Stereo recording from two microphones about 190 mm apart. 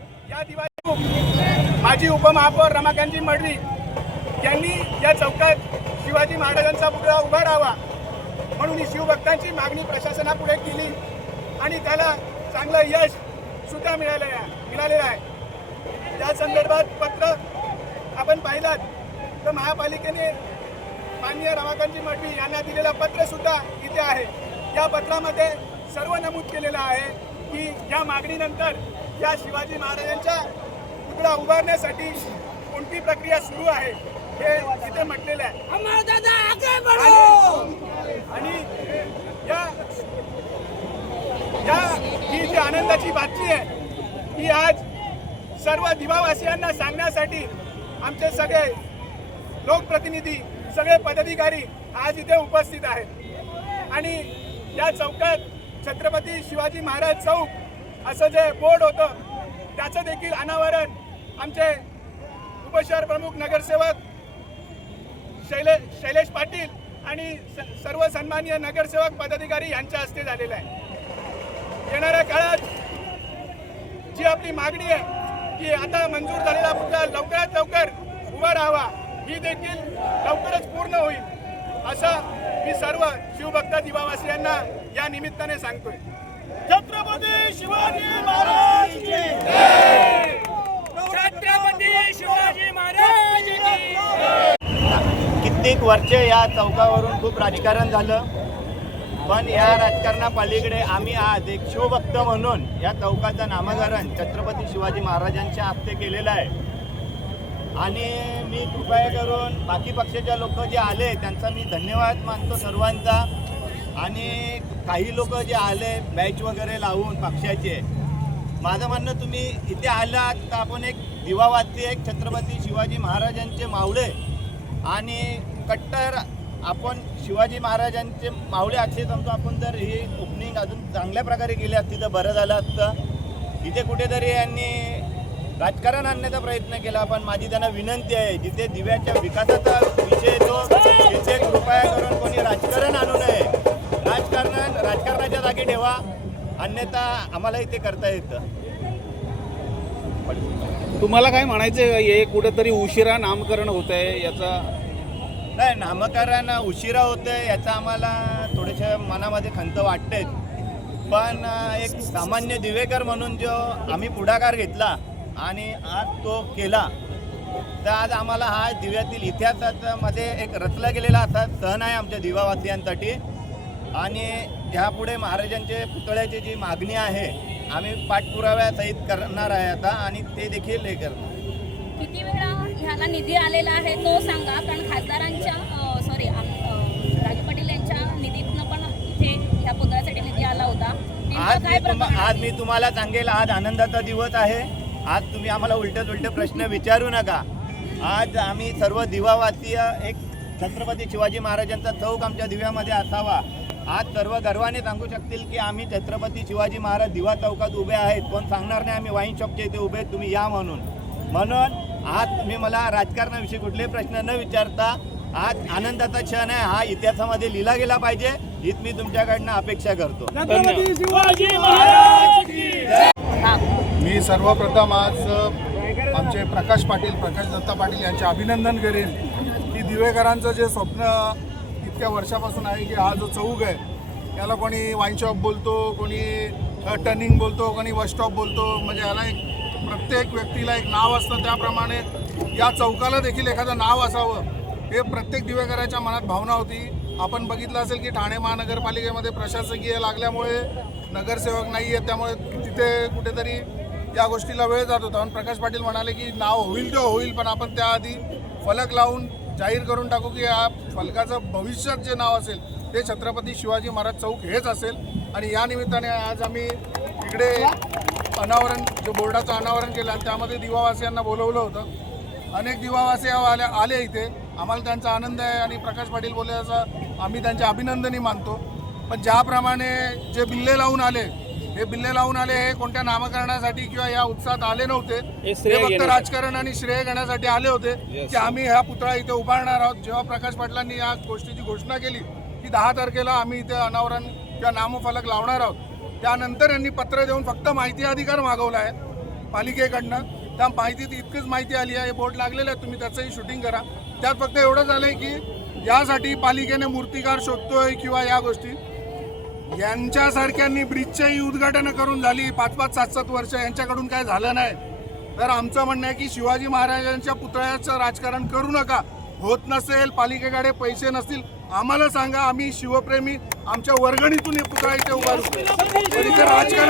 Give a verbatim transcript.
या दिवाळी माजी उपमहापौर रमाकांतजी मडवी यांनी या चौकात शिवाजी महाराजांचा पुतळा उभा राहावा म्हणून ही शिवभक्तांची मागणी प्रशासनापुढे केली आणि त्याला चांगलं यश सुद्धा मिळालं मिळालेलं आहे। या संदर्भात पत्र आपण पाहिलात तर महापालिकेने माननीय रमाकांतजी मडवी यांना दिलेलं पत्र सुद्धा इथे आहे। या पत्रामध्ये सर्व नमूद केलेलं आहे की या मागणीनंतर या शिवाजी महाराजांच्या पुतळा उभारण्यासाठी कोणती प्रक्रिया सुरू आहे हे इथे म्हटलेलं आहे। आणि या या ही जी आनंदाची बातमी आहे ही आज सर्व दिवावासियांना सांगण्यासाठी आमचे सगळे लोकप्रतिनिधी सगळे पदाधिकारी आज इथे उपस्थित आहेत। आणि या चौकात छत्रपती शिवाजी महाराज चौक असं जे बोर्ड होतं त्याचं देखील अनावरण आमचे उपशहर प्रमुख नगरसेवक शैले शैलेश पाटील आणि सर्व सन्माननीय नगरसेवक पदाधिकारी यांच्या हस्ते झालेलं आहे। येणाऱ्या काळात जी आपली मागणी आहे की आता मंजूर झालेला पुतळा लवकरात लवकर उभा राहावा ही देखील लवकरच पूर्ण होईल असं मी सर्व शिवभक्त दिवावासियांना या निमित्ताने सांगतोय। छत्रपती शिवाजी महाराज की जय, छत्रपती शिवाजी महाराज की जय। कित्येक वर्ष या चौकावरून खूप राजकारण झालं पण या राजकारणापलीकडे आम्ही आज एक शिवभक्त म्हणून या चौकाचं नामकरण छत्रपती शिवाजी महाराजांच्या हस्ते केलेलं आहे। आणि मी कृपया करून बाकी पक्षाच्या लोक जे आले त्यांचा मी धन्यवाद मानतो सर्वांचा। आणि काही लोक जे आले बॅच वगैरे लावून पक्षाचे, माझं म्हणणं तुम्ही इथे आलात तर आपण एक दिवावासी एक छत्रपती शिवाजी महाराजांचे मावळे आणि कट्टर आपण शिवाजी महाराजांचे मावळे असे समजू। आपण जर ही ओपनिंग अजून चांगल्या प्रकारे केली असती तर बरं झालं असतं। इथे कुठेतरी यांनी राजकारण आणण्याचा प्रयत्न केला पण माझी त्यांना विनंती आहे जिथे दिव्याच्या विकासाचा विषय तो तिथे कृपया करून कोणी राजकारण आणू नये। राजकारण राजकारणाच्या जागी ठेवा अन्यथा आम्हाला इथे करता येतं। तुम्हाला काय म्हणायचं हे कुठेतरी उशिरा नामकरण होत आहे याचा? नाही, नामकरण उशिरा होतं याचा आम्हाला थोडेशा मनामध्ये खंत वाटते पण एक सामान्य दिवेकर म्हणून जो आम्ही पुढाकार घेतला आणि आज तो केला तर आज आम्हाला हा दिव्यातील इतिहासामध्ये एक रचला गेलेला असा सण आहे आमच्या दिवावासियांसाठी. आणि ह्यापुढे महाराजांचे पुतळ्याची जी मागणी आहे आम्ही पाठपुराव्यासहित करणार आहे आता आणि ते देखील हे करणार. किती वेळा ह्याला निधी आलेला आहे तो सांगा, कारण खासदारांच्या सॉरी राजू पाटील यांच्या निधीतनं पण इथे ह्या पुतळ्यासाठी निधी आला होता. आज मी आज मी तुम्हाला सांगेल, आज आनंदाचा दिवस आहे. आज तुम्ही आम्हाला उलटे उलटे प्रश्न विचारू नका. आज आम्ही सर्व दिवावासीय एक छत्रपती शिवाजी महाराजांचा चौक आमच्या दिव्यामध्ये असावा. आज सर्व गर्वाने सांगू शकतील की आम्ही छत्रपती शिवाजी महाराज दिवा चौकात उभे आहेत. कोण सांगणार नाही आम्ही वाईन शॉपच्या इथे उभे आहेत, तुम्ही या म्हणून. म्हणून आज तुम्ही मला राजकारणाविषयी कुठलेही प्रश्न न विचारता आज आनंदाचा क्षण आहे, हा इतिहासामध्ये लिहिला गेला पाहिजे हीच मी तुमच्याकडनं अपेक्षा करतो. छत्रपती शिवाजी महाराज की जय. मी सर्वप्रथम आज आमचे प्रकाश पाटील प्रकाश दत्ता पाटील यांचे अभिनंदन करेन की दिवेकरांचं जे स्वप्न इतक्या वर्षापासून आहे की हा जो चौक आहे याला कोणी वाईन शॉप बोलतो, कोणी टर्निंग बोलतो, कोणी बस स्टॉप बोलतो. म्हणजे याला एक प्रत्येक व्यक्तीला एक नाव असतं, त्याप्रमाणे या चौकाला देखील एखादं नाव असावं हे प्रत्येक दिवेकराच्या मनात भावना होती. आपण बघितलं असेल की ठाणे महानगरपालिकेमध्ये प्रशासकीय लागल्यामुळे नगरसेवक नाही आहेत, त्यामुळे तिथे कुठेतरी या गोष्टीला वेळ जात होता. पण प्रकाश पाटील म्हणाले की नाव होईल तेव्हा होईल, पण आपण त्याआधी फलक लावून जाहीर करून टाकू की या फलकाचं भविष्यात जे नाव असेल ते छत्रपती शिवाजी महाराज चौक हेच असेल. आणि या निमित्ताने आज आम्ही इकडे अनावरण जो बोर्डाचं अनावरण केलं आणि त्यामध्ये दिवावासियांना बोलवलं होतं. अनेक दिवावासी आले आले इथे, आम्हाला त्यांचा आनंद आहे आणि प्रकाश पाटील बोलले असं आम्ही त्यांचे अभिनंदनही मानतो. पण ज्याप्रमाणे जे बिल्ले लावून आले हे बिल्ले लावून आले हे कोणत्या नामकरणासाठी किंवा या उत्साहात आले नव्हते, हे फक्त राजकारण आणि श्रेय घेण्यासाठी आले होते की आम्ही हा पुतळा इथे उभारणार आहोत. जेव्हा प्रकाश पाटलांनी या गोष्टीची घोषणा केली की दहा तारखेला आम्ही इथे अनावरण किंवा नामफलक लावणार आहोत, त्यानंतर यांनी पत्र देऊन फक्त माहिती अधिकार मागवला आहे पालिकेकडनं. त्या माहितीत इतकीच माहिती आली आहे, हे बोर्ड लागलेलं आहे, तुम्ही त्याचंही शूटिंग करा. त्यात फक्त एवढं झालं आहे की यासाठी पालिकेने मूर्तिकार शोधतोय किंवा या गोष्टी यांच्यासारख्यांनी ब्रिजचेही उद्घाटन करून झाली पाच पाच सात सात वर्ष, यांच्याकडून काय झालं नाही. तर आमचं म्हणणं आहे की शिवाजी महाराजांच्या पुतळ्याचं राजकारण करू नका. होत नसेल, पालिकेकडे पैसे नसतील, आम्हाला सांगा, आम्ही शिवप्रेमी आमच्या वर्गणीतून हे पुतळा इथे उभारू. राजकारण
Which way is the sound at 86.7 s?
25° left (ahead or behind).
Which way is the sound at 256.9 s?
Centre (ahead or behind).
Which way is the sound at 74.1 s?
5° right (ahead or behind).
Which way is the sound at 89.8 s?
55° left (ahead or behind).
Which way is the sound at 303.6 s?
Centre (ahead or behind).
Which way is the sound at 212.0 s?
Centre (ahead or behind).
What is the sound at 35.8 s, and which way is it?
Speech, 60° left (ahead or behind).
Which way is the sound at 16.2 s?
15° right (ahead or behind).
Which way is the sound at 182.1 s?
55° left (ahead or behind).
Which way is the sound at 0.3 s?
10° right (ahead or behind).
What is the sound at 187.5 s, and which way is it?
Vehicle, 50° left (ahead or behind).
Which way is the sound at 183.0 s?
60° left (ahead or behind).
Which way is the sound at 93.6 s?
20° right (ahead or behind).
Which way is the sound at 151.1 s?
5° right (ahead or behind).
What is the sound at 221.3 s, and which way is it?
Speech, 10° right (ahead or behind).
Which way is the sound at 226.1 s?
5° right (ahead or behind).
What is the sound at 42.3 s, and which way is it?
A man's voice, 5° right (ahead or behind).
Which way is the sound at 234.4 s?
10° right (ahead or behind).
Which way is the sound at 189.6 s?
55° left (ahead or behind).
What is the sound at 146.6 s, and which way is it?
Speech, centre (ahead or behind).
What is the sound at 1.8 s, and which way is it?
Speech, 10° right (ahead or behind).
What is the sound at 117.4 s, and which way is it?
Speech, centre (ahead or behind).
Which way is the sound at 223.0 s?
55° left (ahead or behind).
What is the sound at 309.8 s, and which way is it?
Speech, centre (ahead or behind).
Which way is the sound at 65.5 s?
5° right (ahead or behind).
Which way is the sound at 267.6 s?
25° left (ahead or behind).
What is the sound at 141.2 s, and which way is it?
Music, centre (ahead or behind).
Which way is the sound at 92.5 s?
50° left (ahead or behind).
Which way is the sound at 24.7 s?
15° right (ahead or behind).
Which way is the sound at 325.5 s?
30° left (ahead or behind).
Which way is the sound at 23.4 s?
15° right (ahead or behind).